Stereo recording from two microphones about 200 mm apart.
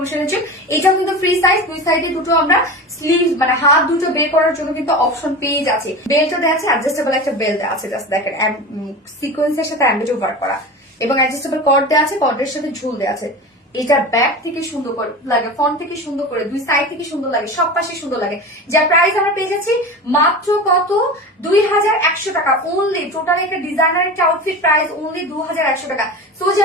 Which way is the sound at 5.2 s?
10° left (ahead or behind).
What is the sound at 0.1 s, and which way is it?
A woman's voice, 15° left (ahead or behind).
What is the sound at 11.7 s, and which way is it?
A woman's voice, 15° left (ahead or behind).